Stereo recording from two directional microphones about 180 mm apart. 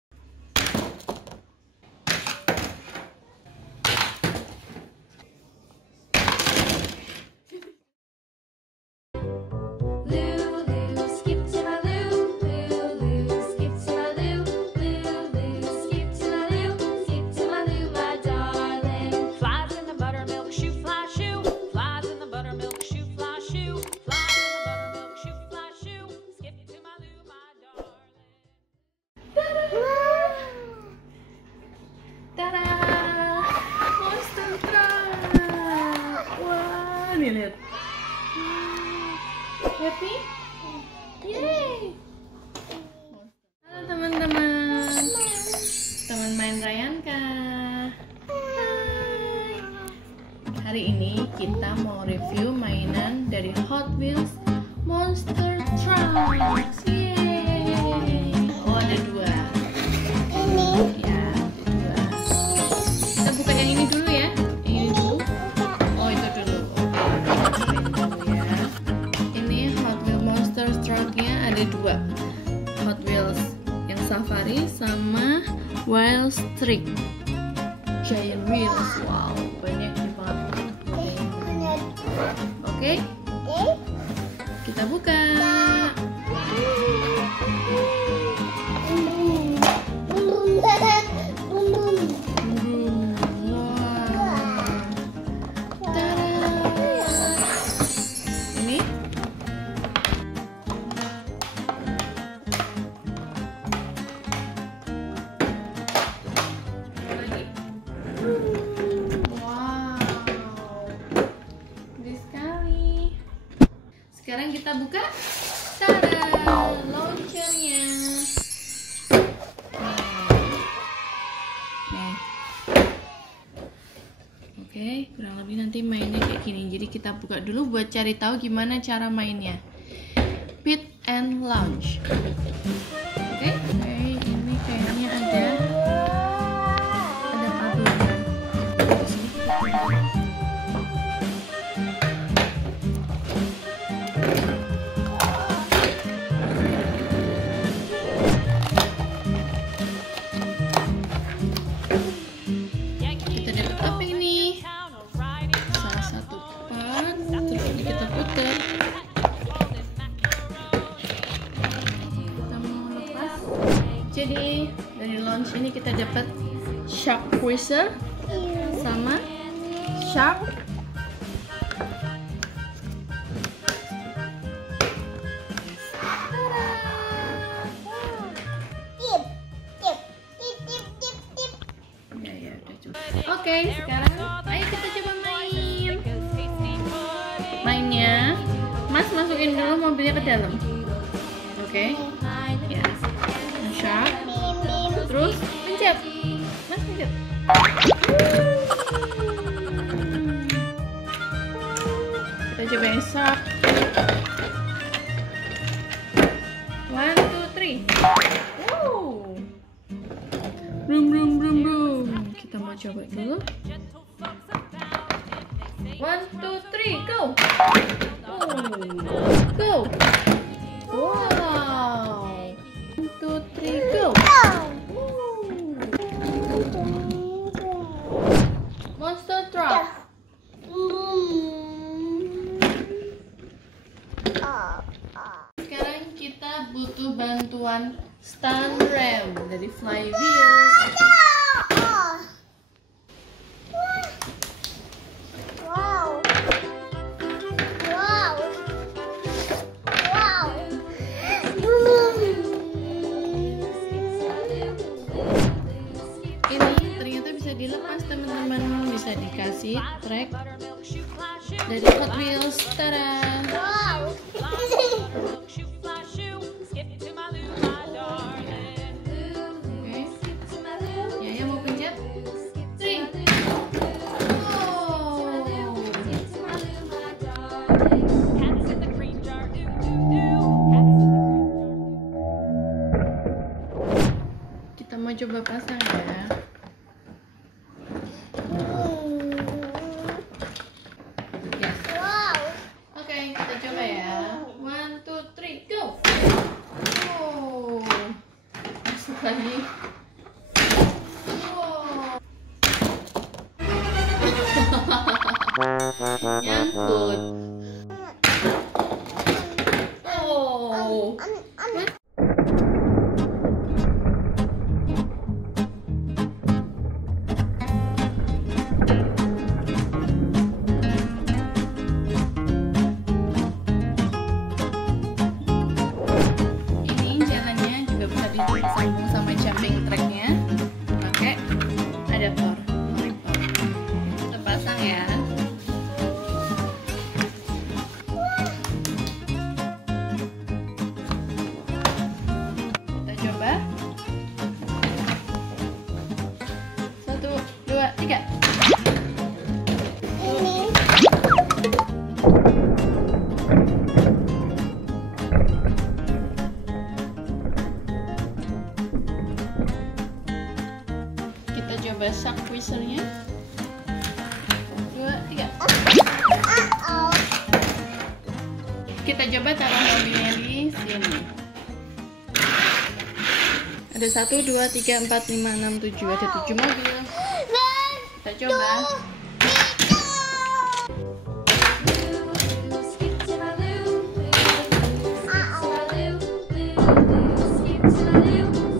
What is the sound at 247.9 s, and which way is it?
Music, centre (ahead or behind).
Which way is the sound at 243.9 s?
Centre (ahead or behind).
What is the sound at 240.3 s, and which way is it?
A child's voice, 5° left (ahead or behind).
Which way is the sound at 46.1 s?
Centre (ahead or behind).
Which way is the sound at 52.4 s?
45° left (ahead or behind).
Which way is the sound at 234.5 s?
20° right (ahead or behind).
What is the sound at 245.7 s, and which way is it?
Music, 5° right (ahead or behind).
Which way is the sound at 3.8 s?
20° left (ahead or behind).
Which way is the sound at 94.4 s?
Centre (ahead or behind).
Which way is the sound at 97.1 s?
Centre (ahead or behind).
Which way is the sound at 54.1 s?
Centre (ahead or behind).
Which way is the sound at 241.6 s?
5° right (ahead or behind).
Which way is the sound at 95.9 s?
45° left (ahead or behind).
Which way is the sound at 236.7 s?
45° left (ahead or behind).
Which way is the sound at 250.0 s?
5° right (ahead or behind).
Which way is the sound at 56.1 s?
Centre (ahead or behind).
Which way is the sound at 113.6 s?
Centre (ahead or behind).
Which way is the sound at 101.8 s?
Centre (ahead or behind).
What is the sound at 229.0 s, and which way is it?
A woman's voice, 25° left (ahead or behind).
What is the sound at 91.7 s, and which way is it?
Music, centre (ahead or behind).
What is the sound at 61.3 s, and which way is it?
Music, centre (ahead or behind).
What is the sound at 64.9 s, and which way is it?
Music, centre (ahead or behind).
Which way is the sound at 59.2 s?
Centre (ahead or behind).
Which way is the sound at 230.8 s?
15° right (ahead or behind).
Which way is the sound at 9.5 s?
Centre (ahead or behind).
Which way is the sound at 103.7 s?
Centre (ahead or behind).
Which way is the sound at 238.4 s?
35° left (ahead or behind).